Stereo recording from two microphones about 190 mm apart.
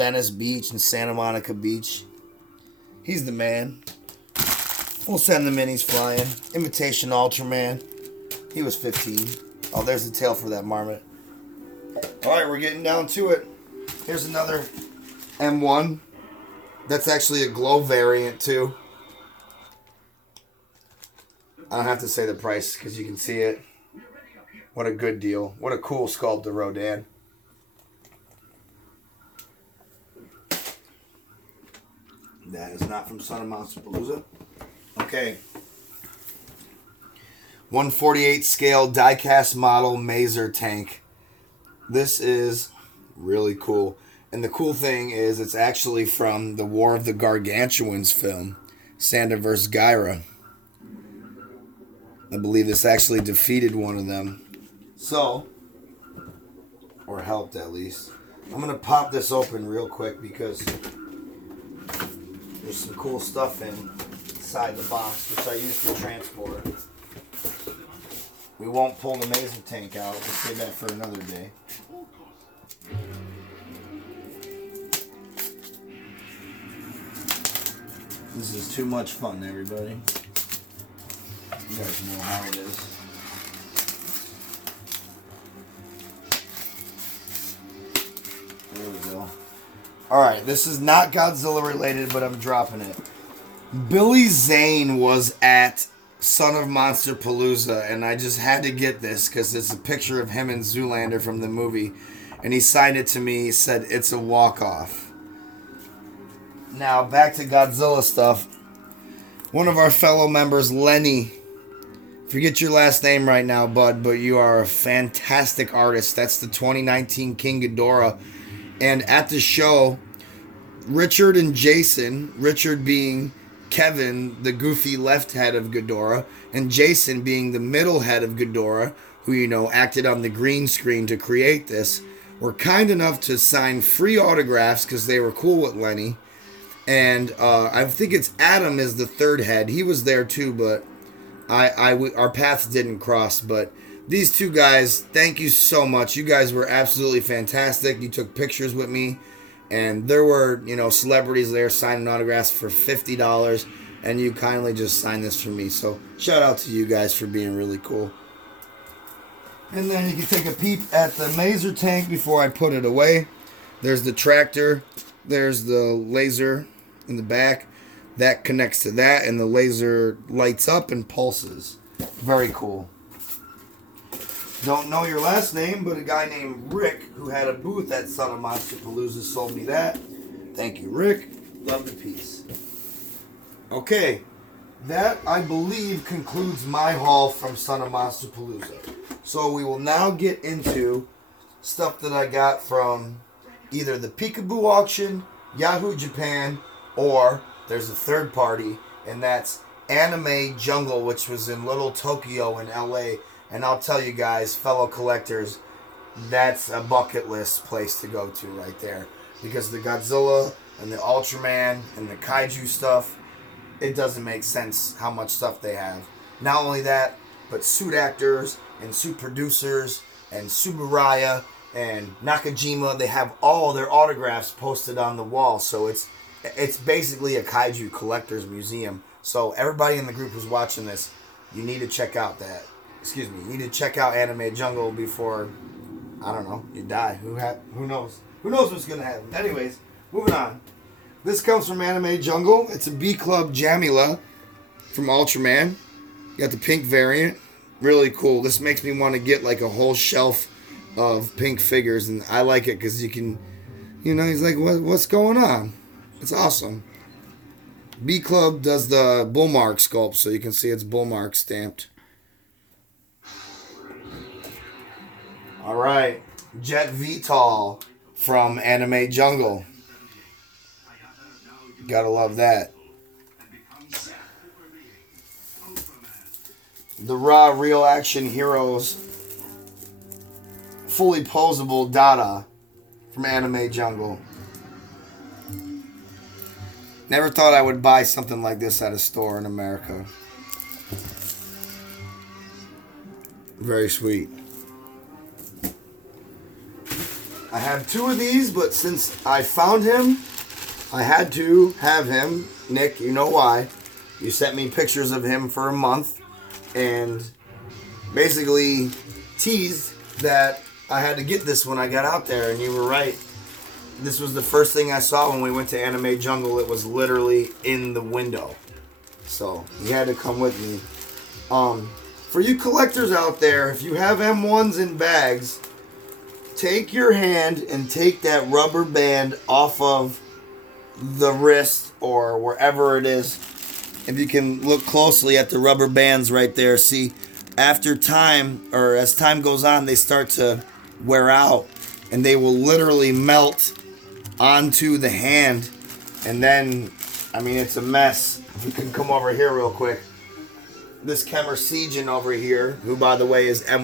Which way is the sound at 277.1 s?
30° right (ahead or behind).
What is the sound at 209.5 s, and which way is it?
Speech, 20° right (ahead or behind).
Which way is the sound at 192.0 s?
20° right (ahead or behind).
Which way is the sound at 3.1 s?
35° right (ahead or behind).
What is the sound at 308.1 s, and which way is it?
Speech, 15° right (ahead or behind).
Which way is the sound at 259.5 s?
60° right (ahead or behind).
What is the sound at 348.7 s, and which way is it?
Speech, 10° left (ahead or behind).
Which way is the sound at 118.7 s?
60° right (ahead or behind).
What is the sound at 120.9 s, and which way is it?
A man's voice, 60° right (ahead or behind).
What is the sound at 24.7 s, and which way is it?
Speech, centre (ahead or behind).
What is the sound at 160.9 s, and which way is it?
Speech, 25° right (ahead or behind).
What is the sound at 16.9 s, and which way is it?
Speech, 20° right (ahead or behind).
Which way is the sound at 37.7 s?
30° right (ahead or behind).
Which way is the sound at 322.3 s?
20° right (ahead or behind).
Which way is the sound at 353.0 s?
70° right (ahead or behind).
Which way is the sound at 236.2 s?
20° right (ahead or behind).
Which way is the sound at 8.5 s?
15° right (ahead or behind).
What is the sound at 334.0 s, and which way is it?
Speech, 45° right (ahead or behind).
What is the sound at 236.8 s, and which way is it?
Speech, 10° right (ahead or behind).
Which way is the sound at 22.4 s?
5° right (ahead or behind).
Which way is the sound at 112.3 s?
60° right (ahead or behind).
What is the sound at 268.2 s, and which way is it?
Speech, 40° right (ahead or behind).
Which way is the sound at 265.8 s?
10° right (ahead or behind).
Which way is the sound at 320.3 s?
25° right (ahead or behind).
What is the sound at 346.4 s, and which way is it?
Speech, 45° right (ahead or behind).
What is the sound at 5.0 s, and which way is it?
Speech, 35° right (ahead or behind).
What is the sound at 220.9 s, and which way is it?
Speech, 20° right (ahead or behind).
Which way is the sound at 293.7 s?
80° right.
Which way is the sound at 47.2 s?
55° right (ahead or behind).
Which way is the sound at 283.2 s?
25° right (ahead or behind).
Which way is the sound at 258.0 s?
60° right (ahead or behind).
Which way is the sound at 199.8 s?
15° right (ahead or behind).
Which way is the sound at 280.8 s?
30° right (ahead or behind).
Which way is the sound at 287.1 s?
75° right (ahead or behind).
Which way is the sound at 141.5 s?
65° right (ahead or behind).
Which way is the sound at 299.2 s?
15° right (ahead or behind).